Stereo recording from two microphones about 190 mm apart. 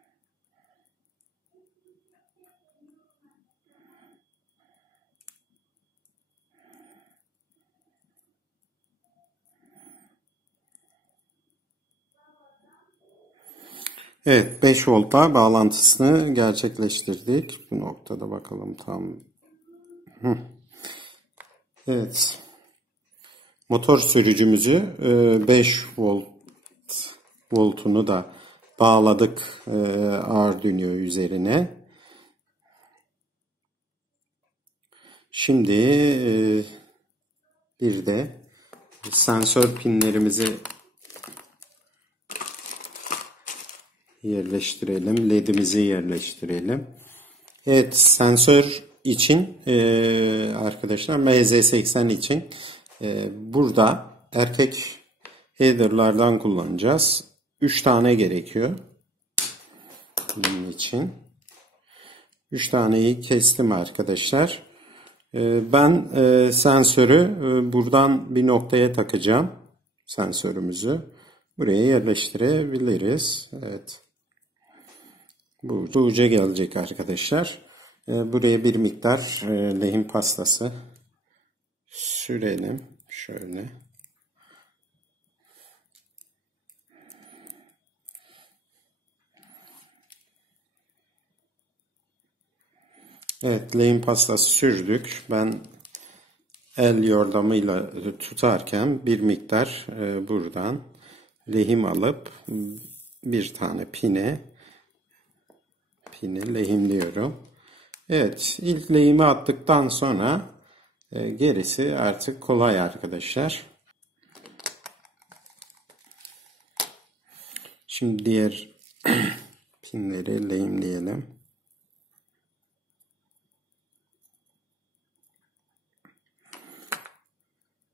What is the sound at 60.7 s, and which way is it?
Speech, 25° right (ahead or behind).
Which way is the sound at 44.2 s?
Centre (ahead or behind).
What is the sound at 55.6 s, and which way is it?
A man's voice, 30° right (ahead or behind).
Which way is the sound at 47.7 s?
30° right (ahead or behind).